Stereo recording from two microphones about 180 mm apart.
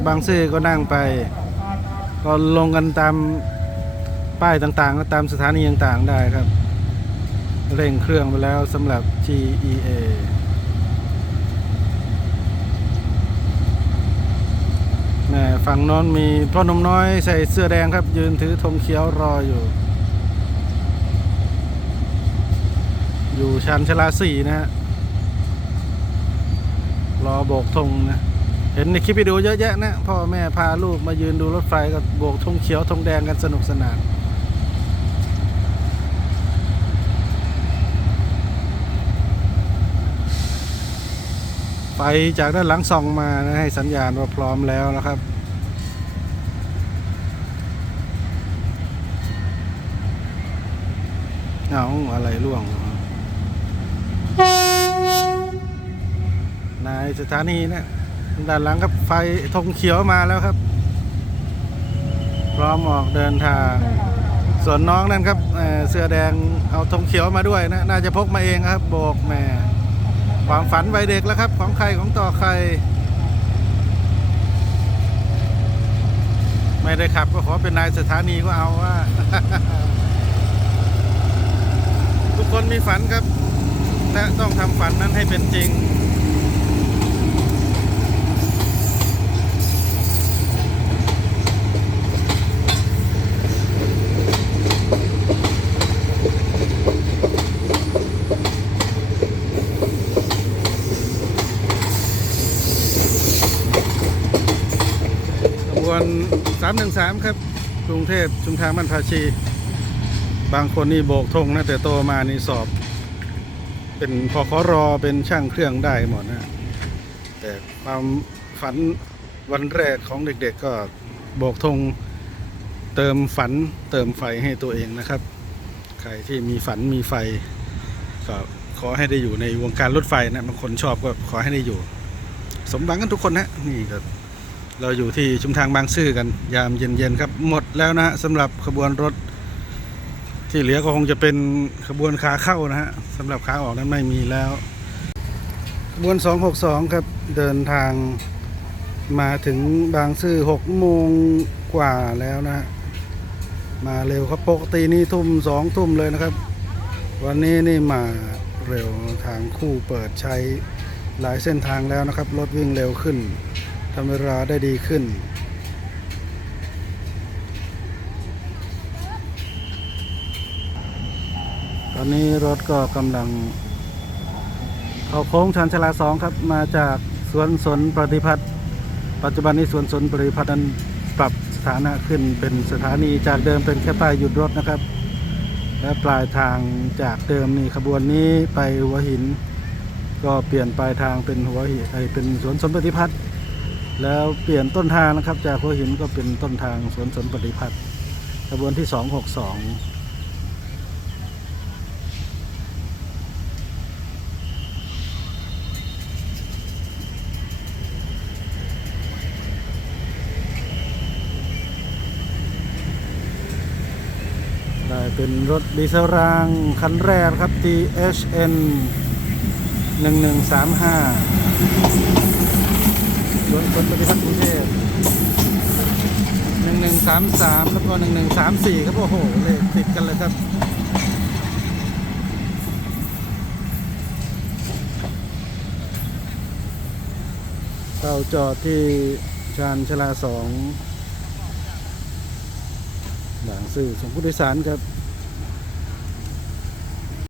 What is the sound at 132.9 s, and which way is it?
Speech, centre (ahead or behind).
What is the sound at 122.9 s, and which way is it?
Speech, centre (ahead or behind).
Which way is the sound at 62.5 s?
10° right (ahead or behind).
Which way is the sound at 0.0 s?
5° right (ahead or behind).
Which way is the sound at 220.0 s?
25° right (ahead or behind).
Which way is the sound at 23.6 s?
5° right (ahead or behind).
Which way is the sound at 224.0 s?
40° right (ahead or behind).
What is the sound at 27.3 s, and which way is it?
Speech, 10° right (ahead or behind).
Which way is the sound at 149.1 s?
Centre (ahead or behind).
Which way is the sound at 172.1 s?
15° right (ahead or behind).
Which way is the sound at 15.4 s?
5° right (ahead or behind).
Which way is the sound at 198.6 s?
15° right (ahead or behind).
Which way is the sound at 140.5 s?
Centre (ahead or behind).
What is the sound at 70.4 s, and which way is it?
Speech, 10° right (ahead or behind).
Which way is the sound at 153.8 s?
5° left (ahead or behind).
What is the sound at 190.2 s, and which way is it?
Speech, 15° right (ahead or behind).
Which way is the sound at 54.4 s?
5° left (ahead or behind).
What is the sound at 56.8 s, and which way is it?
Speech, 10° right (ahead or behind).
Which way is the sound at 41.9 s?
10° right (ahead or behind).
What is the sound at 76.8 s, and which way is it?
Speech, 5° right (ahead or behind).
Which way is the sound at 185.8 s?
15° right (ahead or behind).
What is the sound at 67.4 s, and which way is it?
Speech, 10° right (ahead or behind).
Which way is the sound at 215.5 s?
20° right (ahead or behind).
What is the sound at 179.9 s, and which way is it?
Speech, 15° right (ahead or behind).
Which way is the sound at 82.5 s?
5° right (ahead or behind).